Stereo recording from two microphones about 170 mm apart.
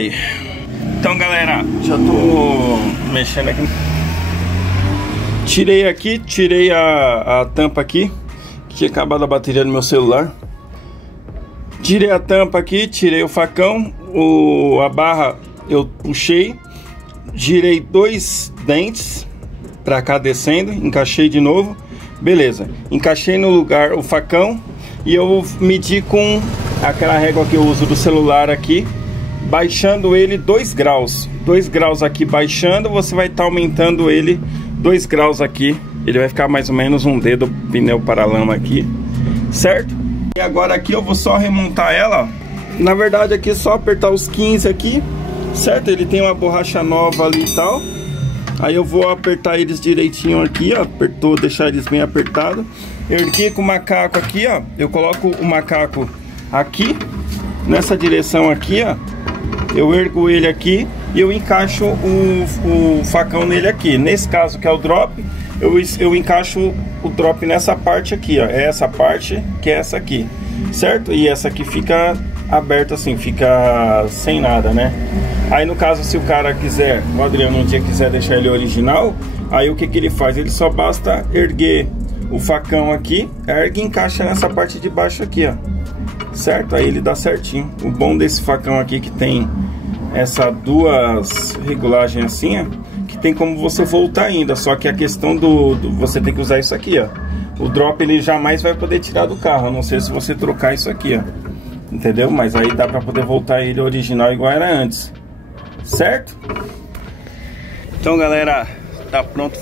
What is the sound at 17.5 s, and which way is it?
Speech, centre (ahead or behind).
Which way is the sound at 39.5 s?
15° left (ahead or behind).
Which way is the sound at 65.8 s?
Centre (ahead or behind).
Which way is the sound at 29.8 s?
10° left (ahead or behind).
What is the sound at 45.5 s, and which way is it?
Speech, 40° left (ahead or behind).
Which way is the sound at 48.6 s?
35° left (ahead or behind).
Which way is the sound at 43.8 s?
10° left (ahead or behind).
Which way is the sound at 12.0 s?
Centre (ahead or behind).